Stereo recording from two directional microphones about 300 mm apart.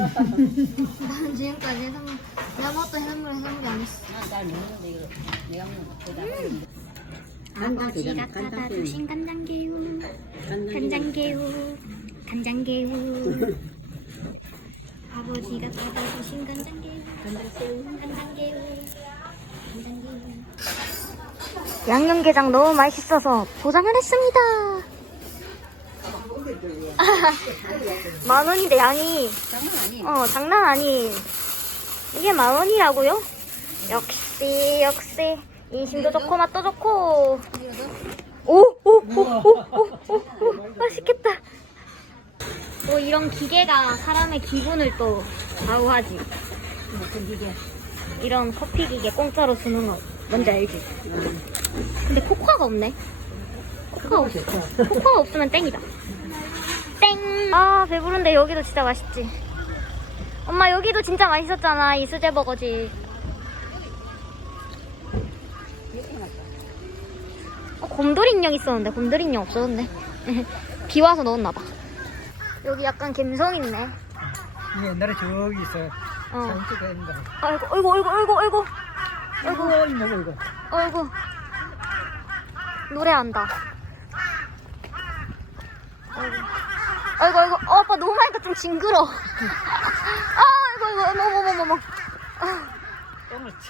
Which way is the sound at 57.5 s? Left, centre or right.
Centre.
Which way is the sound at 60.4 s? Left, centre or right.
Centre.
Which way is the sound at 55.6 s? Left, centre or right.
Centre.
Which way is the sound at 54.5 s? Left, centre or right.
Centre.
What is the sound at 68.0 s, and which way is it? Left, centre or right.
A woman's voice, centre.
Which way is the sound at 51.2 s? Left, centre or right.
Centre.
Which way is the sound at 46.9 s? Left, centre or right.
Centre.